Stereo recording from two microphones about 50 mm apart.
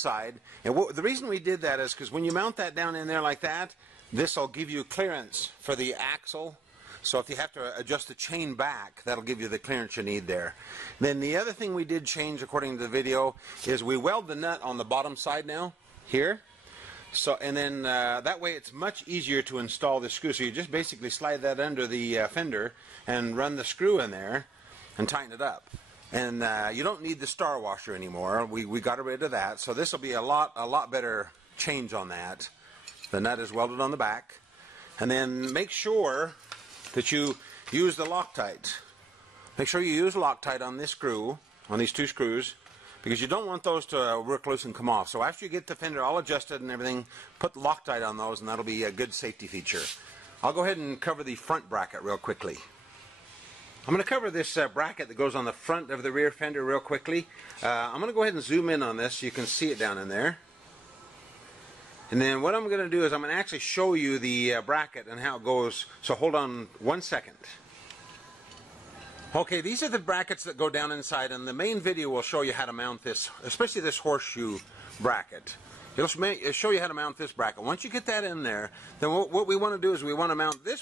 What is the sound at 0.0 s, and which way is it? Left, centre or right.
Speech, right.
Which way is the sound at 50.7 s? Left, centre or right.
Right.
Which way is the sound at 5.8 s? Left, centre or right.
Right.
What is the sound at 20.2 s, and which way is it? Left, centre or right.
A man's voice, right.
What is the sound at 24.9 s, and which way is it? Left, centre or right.
A man's voice, right.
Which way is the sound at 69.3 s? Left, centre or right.
Left.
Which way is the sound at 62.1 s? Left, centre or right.
Centre.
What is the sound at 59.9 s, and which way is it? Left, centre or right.
Speech, centre.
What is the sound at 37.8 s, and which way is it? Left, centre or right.
Speech, right.